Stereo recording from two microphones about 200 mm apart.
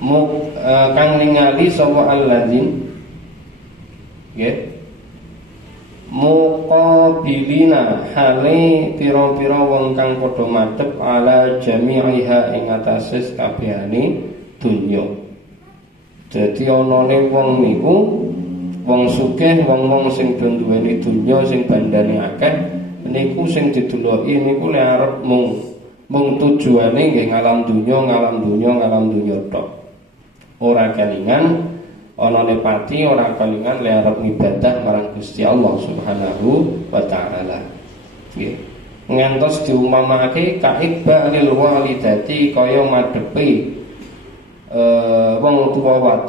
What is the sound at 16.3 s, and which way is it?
A man's voice, 40° right (ahead or behind).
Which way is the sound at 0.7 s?
40° right (ahead or behind).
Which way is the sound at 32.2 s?
40° right (ahead or behind).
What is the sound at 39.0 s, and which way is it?
A man's voice, 40° right (ahead or behind).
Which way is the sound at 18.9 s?
40° right (ahead or behind).